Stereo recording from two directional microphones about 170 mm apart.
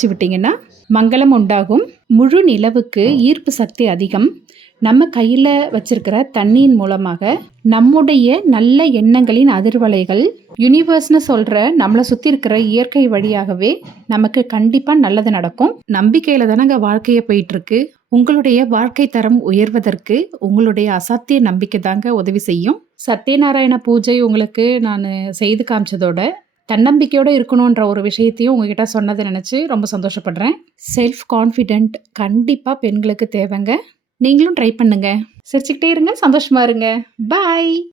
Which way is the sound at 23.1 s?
30° right (ahead or behind).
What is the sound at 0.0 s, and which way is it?
Speech, 45° right (ahead or behind).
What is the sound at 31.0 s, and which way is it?
Speech, 35° right (ahead or behind).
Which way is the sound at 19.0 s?
45° right (ahead or behind).